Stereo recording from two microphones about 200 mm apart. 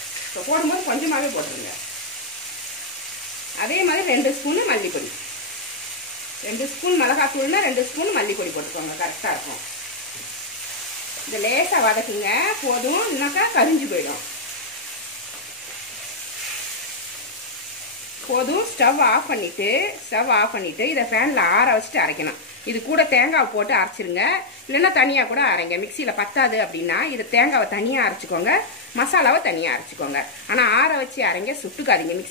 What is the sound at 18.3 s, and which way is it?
Frying, 50° left (ahead or behind).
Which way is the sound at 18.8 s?
55° left (ahead or behind).